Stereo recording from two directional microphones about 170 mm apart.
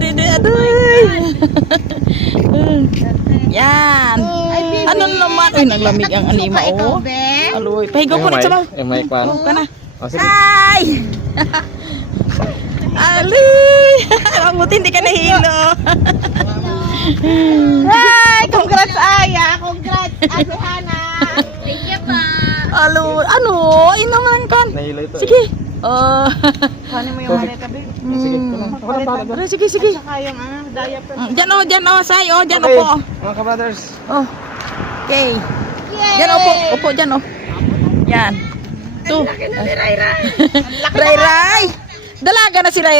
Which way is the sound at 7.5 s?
35° right (ahead or behind).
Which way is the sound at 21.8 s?
65° right (ahead or behind).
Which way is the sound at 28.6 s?
20° left (ahead or behind).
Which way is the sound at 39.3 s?
70° right (ahead or behind).